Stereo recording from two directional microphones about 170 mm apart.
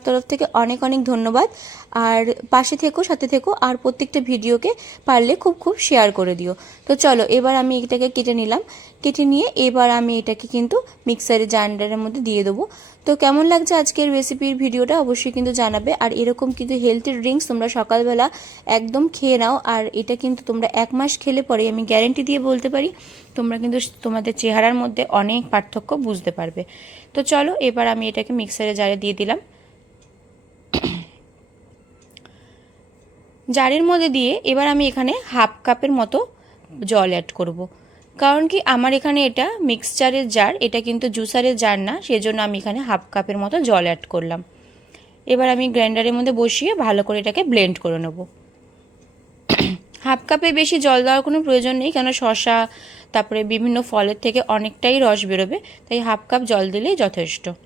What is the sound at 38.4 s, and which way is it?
Speech, centre (ahead or behind).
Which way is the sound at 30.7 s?
20° right (ahead or behind).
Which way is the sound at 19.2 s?
20° right (ahead or behind).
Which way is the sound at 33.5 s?
5° right (ahead or behind).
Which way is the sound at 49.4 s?
10° right (ahead or behind).